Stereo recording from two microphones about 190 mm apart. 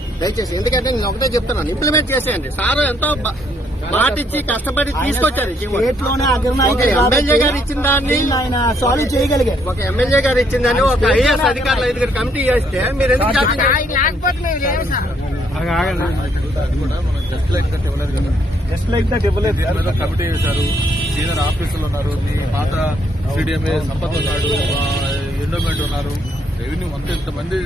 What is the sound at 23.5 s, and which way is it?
Speech, centre (ahead or behind).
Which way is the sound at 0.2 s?
20° left (ahead or behind).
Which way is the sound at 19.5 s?
15° right (ahead or behind).